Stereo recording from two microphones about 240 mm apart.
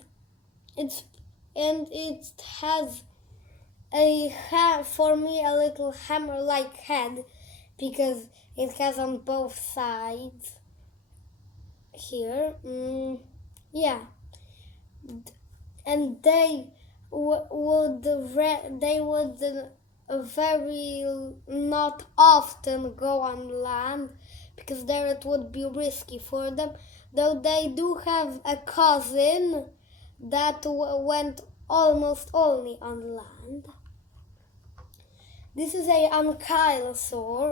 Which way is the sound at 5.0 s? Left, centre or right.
Left.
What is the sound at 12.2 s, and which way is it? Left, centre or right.
A child's voice, left.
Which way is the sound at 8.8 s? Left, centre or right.
Left.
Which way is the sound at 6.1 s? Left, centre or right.
Left.